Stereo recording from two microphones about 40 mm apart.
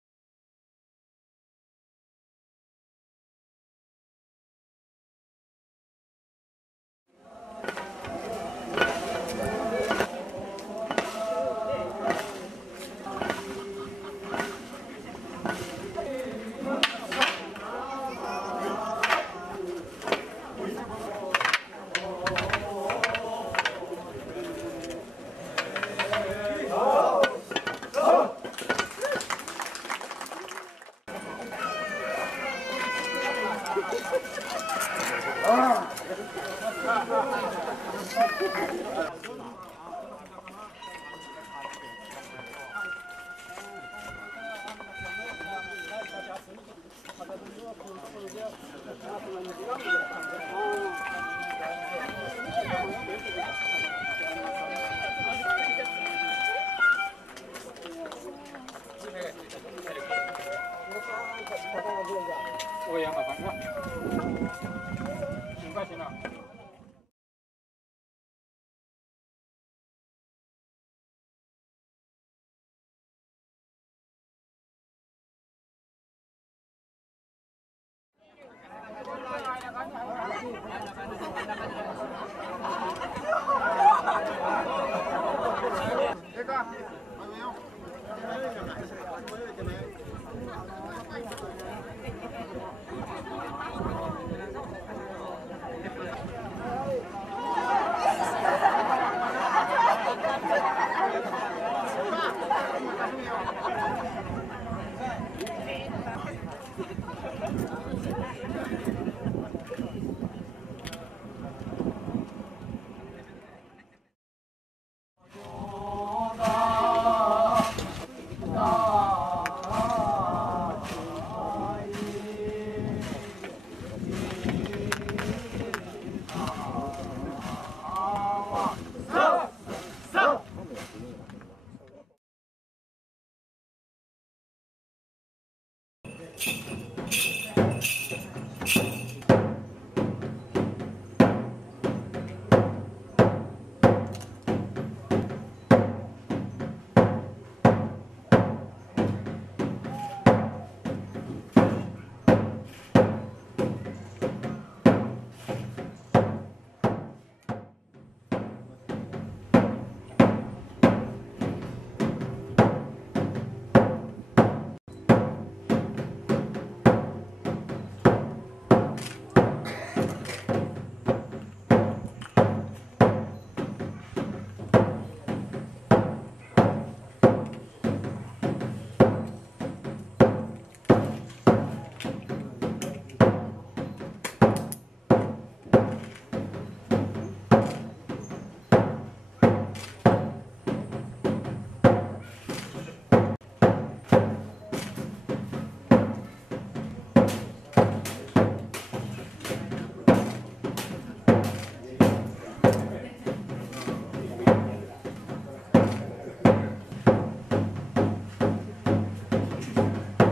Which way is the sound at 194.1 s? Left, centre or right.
Centre.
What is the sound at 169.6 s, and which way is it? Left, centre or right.
Thunk, centre.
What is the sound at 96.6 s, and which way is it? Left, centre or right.
Vehicle, centre.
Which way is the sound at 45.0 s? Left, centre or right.
Centre.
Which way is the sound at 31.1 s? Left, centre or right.
Centre.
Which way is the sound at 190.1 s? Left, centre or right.
Centre.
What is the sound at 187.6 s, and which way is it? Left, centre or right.
Music, centre.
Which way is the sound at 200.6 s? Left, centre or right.
Centre.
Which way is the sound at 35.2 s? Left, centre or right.
Centre.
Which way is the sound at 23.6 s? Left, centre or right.
Centre.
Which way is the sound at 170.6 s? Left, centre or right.
Centre.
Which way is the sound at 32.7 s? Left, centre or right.
Centre.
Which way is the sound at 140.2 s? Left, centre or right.
Centre.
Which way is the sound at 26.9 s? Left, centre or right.
Centre.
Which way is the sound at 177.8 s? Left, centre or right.
Centre.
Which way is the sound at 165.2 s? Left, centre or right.
Centre.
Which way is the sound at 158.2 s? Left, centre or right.
Centre.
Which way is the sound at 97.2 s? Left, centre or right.
Centre.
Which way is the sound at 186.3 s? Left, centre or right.
Centre.